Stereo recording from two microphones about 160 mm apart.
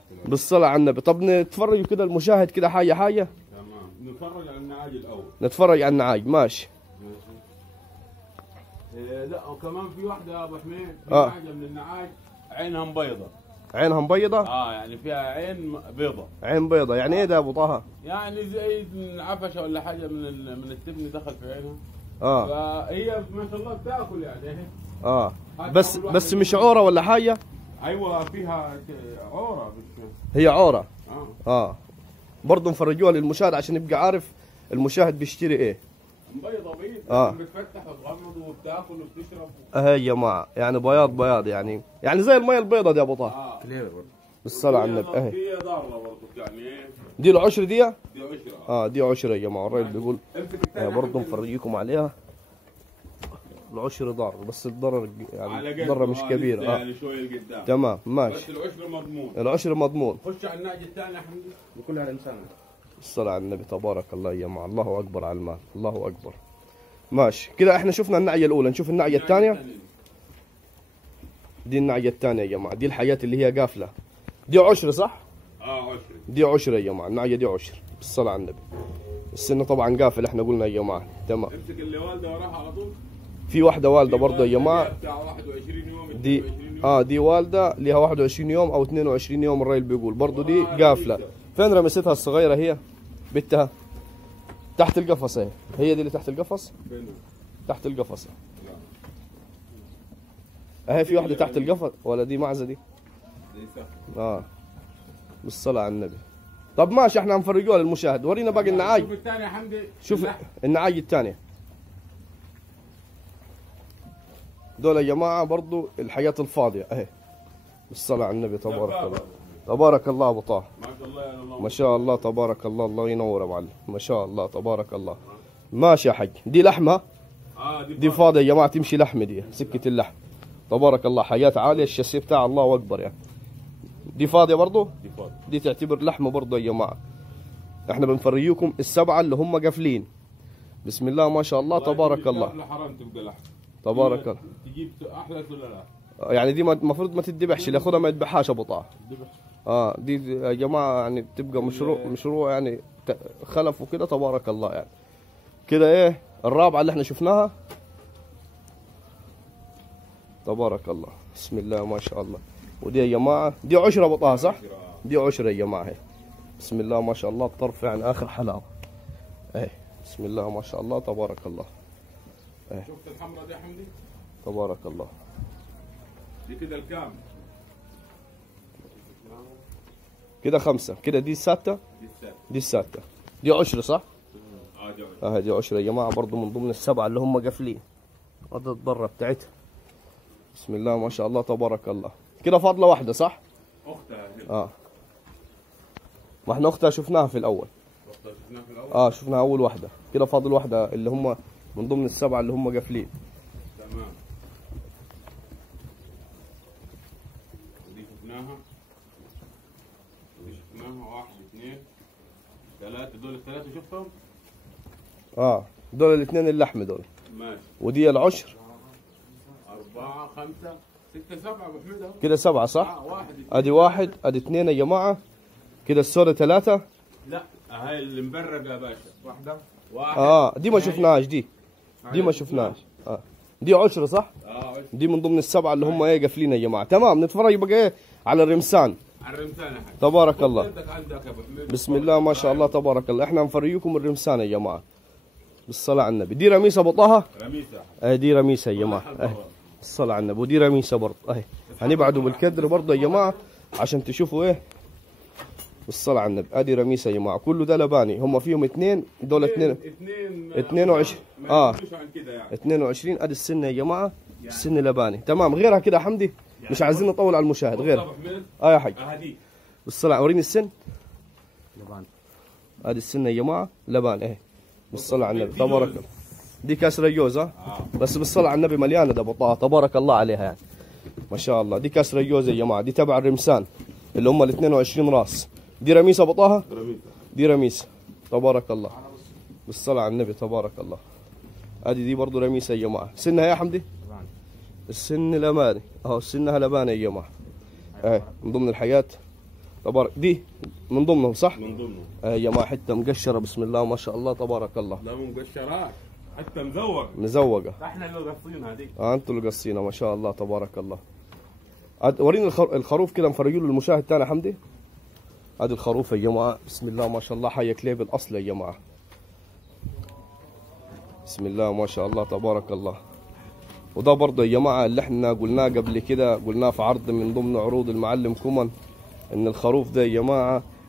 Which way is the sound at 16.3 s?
15° right (ahead or behind).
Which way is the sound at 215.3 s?
10° left (ahead or behind).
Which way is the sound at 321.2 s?
Centre (ahead or behind).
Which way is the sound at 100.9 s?
5° left (ahead or behind).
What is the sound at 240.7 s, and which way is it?
Speech, 25° right (ahead or behind).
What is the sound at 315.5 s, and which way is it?
A man's voice, centre (ahead or behind).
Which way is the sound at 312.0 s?
Centre (ahead or behind).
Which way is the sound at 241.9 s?
Centre (ahead or behind).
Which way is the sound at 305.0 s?
90° left.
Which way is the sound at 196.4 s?
10° left (ahead or behind).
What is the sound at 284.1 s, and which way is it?
A man's voice, centre (ahead or behind).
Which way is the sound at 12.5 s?
15° left (ahead or behind).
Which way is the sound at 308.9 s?
5° left (ahead or behind).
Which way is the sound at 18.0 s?
15° left (ahead or behind).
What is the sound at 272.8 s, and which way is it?
Speech, 5° right (ahead or behind).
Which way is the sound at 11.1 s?
5° right (ahead or behind).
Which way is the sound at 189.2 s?
15° left (ahead or behind).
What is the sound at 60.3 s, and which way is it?
Speech, 15° right (ahead or behind).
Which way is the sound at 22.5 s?
20° left (ahead or behind).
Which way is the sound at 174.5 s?
20° left (ahead or behind).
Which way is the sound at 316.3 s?
30° left (ahead or behind).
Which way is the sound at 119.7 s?
Centre (ahead or behind).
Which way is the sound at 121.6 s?
Centre (ahead or behind).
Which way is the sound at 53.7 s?
5° left (ahead or behind).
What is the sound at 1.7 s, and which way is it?
A man's voice, 25° left (ahead or behind).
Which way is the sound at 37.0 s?
Centre (ahead or behind).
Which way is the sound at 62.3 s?
60° right (ahead or behind).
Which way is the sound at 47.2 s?
5° right (ahead or behind).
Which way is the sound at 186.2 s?
5° left (ahead or behind).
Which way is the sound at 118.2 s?
10° left (ahead or behind).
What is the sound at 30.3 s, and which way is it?
Speech, 5° left (ahead or behind).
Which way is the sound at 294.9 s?
5° right (ahead or behind).